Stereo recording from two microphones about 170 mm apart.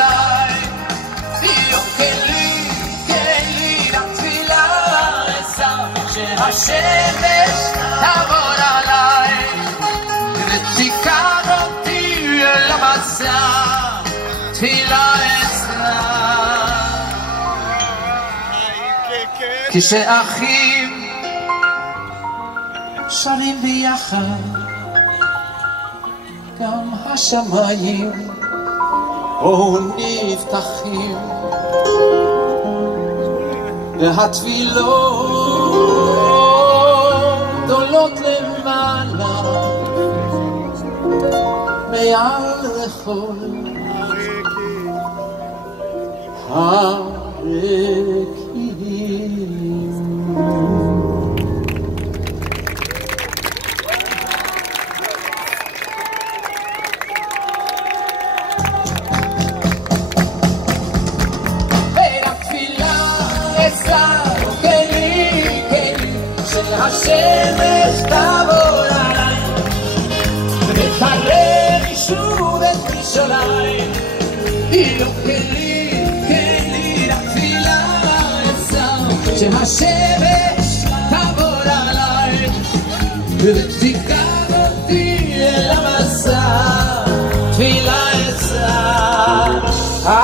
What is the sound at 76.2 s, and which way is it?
Music, 70° left (ahead or behind).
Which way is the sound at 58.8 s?
20° right (ahead or behind).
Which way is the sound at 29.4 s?
20° right (ahead or behind).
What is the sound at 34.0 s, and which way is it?
Music, 25° right (ahead or behind).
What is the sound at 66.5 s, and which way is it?
Music, 25° left (ahead or behind).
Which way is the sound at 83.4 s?
75° left (ahead or behind).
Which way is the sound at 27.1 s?
25° right (ahead or behind).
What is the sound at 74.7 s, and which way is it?
Music, 65° left (ahead or behind).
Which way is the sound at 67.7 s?
10° left (ahead or behind).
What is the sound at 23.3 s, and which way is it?
Music, 20° right (ahead or behind).